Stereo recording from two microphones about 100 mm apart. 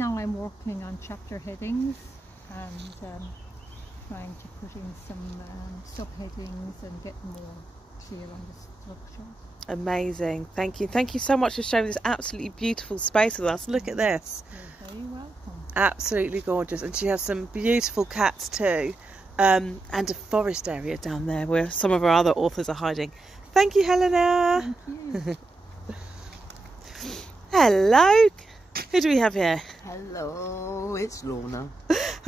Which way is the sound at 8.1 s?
35° left (ahead or behind).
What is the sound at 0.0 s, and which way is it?
Speech, 30° left (ahead or behind).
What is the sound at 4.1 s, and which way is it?
Speech, 25° left (ahead or behind).